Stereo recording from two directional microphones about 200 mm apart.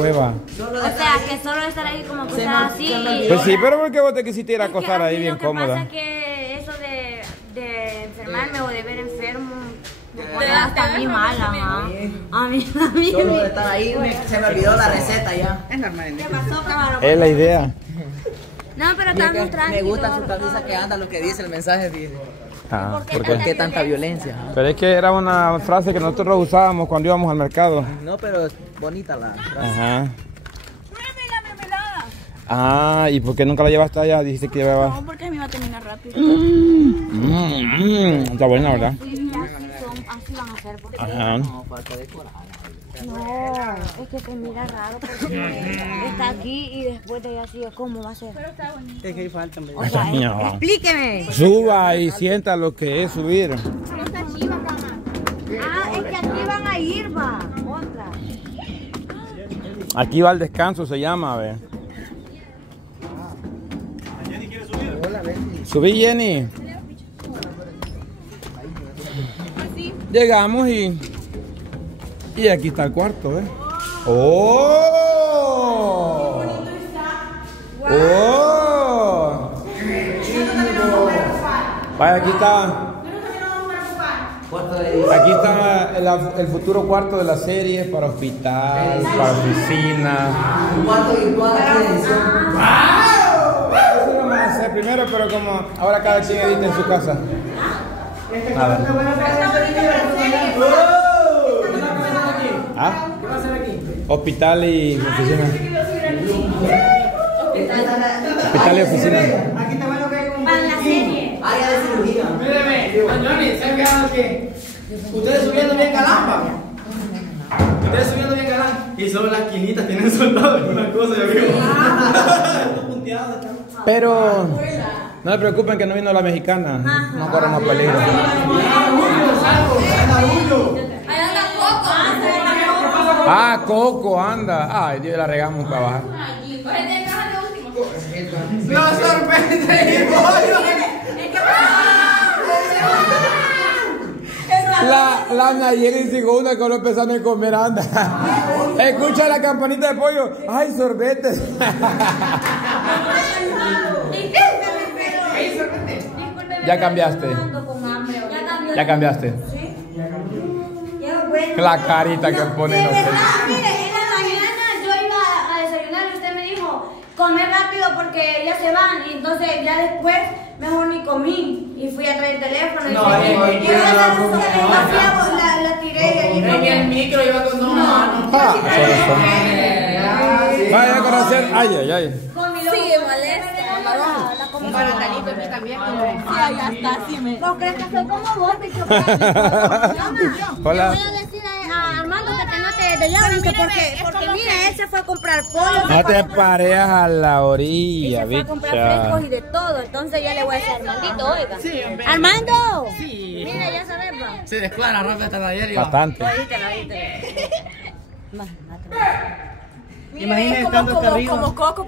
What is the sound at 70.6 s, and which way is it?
Speech, 30° right (ahead or behind).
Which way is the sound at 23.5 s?
10° left (ahead or behind).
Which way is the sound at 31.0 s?
10° left (ahead or behind).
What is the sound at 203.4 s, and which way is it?
Speech, 70° right (ahead or behind).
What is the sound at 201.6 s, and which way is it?
Speech, 45° right (ahead or behind).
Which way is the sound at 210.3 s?
40° left (ahead or behind).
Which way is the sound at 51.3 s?
35° right (ahead or behind).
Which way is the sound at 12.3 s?
15° left (ahead or behind).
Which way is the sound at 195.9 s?
40° right (ahead or behind).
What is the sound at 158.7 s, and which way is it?
A man's voice, centre (ahead or behind).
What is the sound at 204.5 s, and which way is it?
Speech, 55° right (ahead or behind).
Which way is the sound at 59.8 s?
15° right (ahead or behind).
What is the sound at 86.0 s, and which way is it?
A man's voice, 15° right (ahead or behind).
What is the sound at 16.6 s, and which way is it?
A woman's voice, 20° left (ahead or behind).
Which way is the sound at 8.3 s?
5° left (ahead or behind).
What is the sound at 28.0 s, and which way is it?
Speech, 60° left (ahead or behind).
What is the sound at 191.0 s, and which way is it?
Child singing, 20° left (ahead or behind).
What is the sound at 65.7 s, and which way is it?
Speech, 25° right (ahead or behind).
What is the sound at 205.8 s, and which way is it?
Speech, 20° right (ahead or behind).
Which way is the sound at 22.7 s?
10° left (ahead or behind).